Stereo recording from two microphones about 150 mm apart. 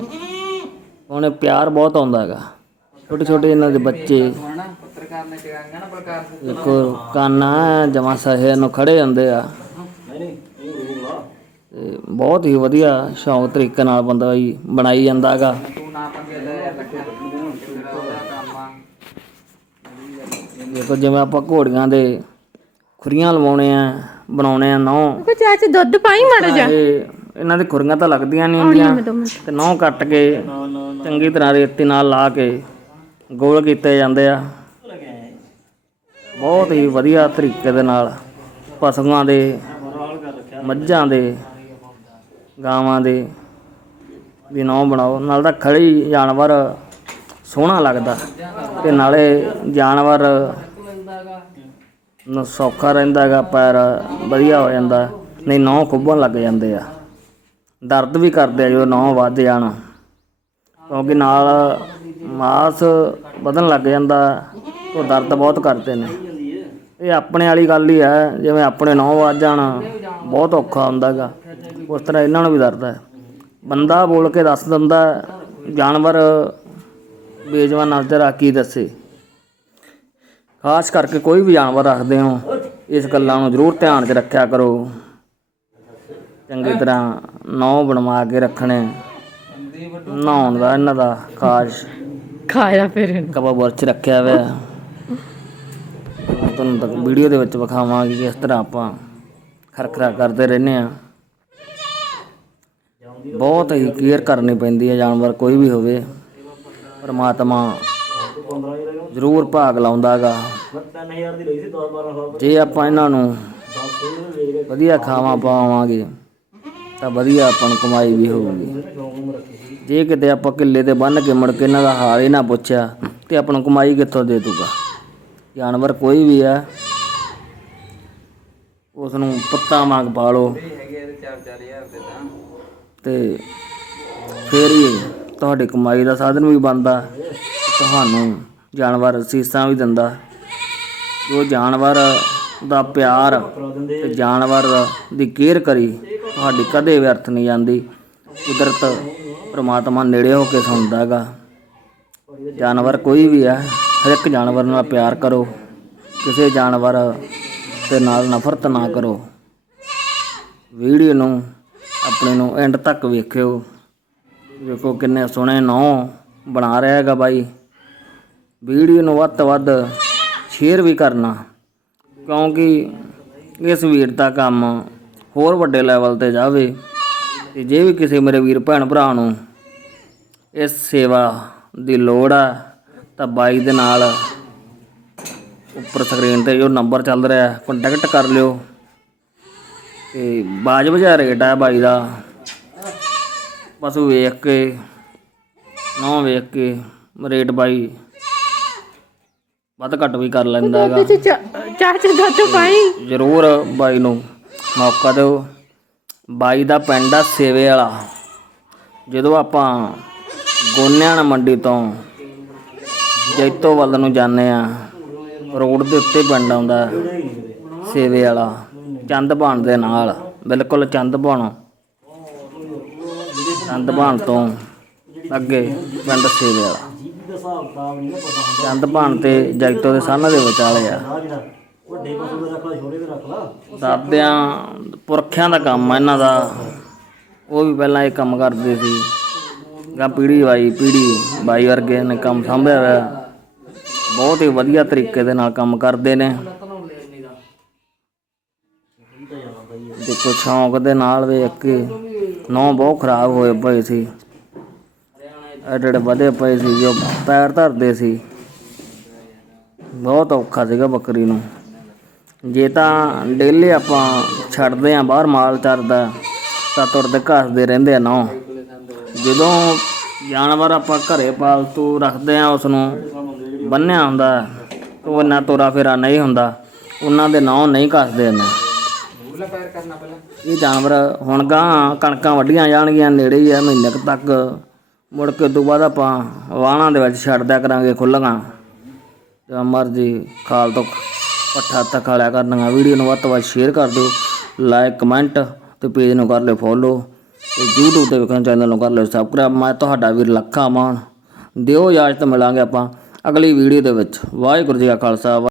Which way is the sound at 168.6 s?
20° right (ahead or behind).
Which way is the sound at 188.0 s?
15° right (ahead or behind).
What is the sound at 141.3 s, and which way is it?
Speech, 25° right (ahead or behind).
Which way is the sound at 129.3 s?
30° right (ahead or behind).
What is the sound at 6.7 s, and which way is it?
Speech, 35° right (ahead or behind).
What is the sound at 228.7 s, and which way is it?
A man's voice, 15° right (ahead or behind).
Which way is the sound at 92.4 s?
Centre (ahead or behind).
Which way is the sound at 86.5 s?
15° right (ahead or behind).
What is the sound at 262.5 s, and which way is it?
Speech, 20° right (ahead or behind).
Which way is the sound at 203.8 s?
20° right (ahead or behind).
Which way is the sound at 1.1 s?
35° right (ahead or behind).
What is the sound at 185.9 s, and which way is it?
Speech, 15° right (ahead or behind).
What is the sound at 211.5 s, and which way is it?
A man's voice, 10° right (ahead or behind).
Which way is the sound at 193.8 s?
20° right (ahead or behind).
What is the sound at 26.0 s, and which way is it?
A woman's voice, centre (ahead or behind).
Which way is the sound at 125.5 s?
15° right (ahead or behind).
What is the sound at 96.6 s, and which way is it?
Speech, 20° right (ahead or behind).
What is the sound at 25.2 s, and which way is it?
Speech, 20° left (ahead or behind).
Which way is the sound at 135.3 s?
20° right (ahead or behind).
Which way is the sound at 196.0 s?
10° right (ahead or behind).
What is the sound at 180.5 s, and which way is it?
Speech, 10° right (ahead or behind).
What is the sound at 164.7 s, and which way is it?
A man's voice, 30° right (ahead or behind).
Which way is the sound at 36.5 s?
20° right (ahead or behind).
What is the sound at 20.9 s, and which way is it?
Speech, 30° right (ahead or behind).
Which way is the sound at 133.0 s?
20° right (ahead or behind).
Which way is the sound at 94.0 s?
35° right (ahead or behind).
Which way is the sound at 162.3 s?
20° right (ahead or behind).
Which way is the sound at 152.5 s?
15° right (ahead or behind).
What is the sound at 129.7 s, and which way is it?
Speech, 15° right (ahead or behind).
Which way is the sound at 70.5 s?
20° right (ahead or behind).